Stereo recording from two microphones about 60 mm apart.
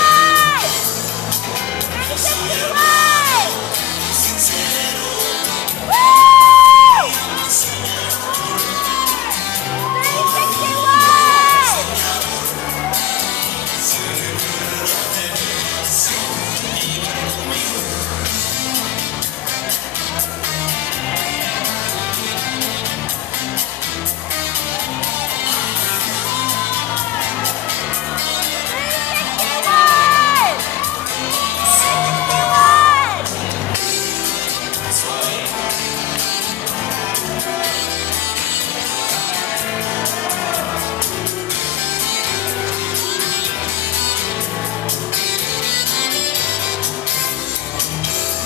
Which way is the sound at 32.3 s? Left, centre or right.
Left.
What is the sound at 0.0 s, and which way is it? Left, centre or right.
Music, centre.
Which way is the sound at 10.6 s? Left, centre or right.
Centre.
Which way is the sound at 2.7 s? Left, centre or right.
Centre.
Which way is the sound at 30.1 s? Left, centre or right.
Centre.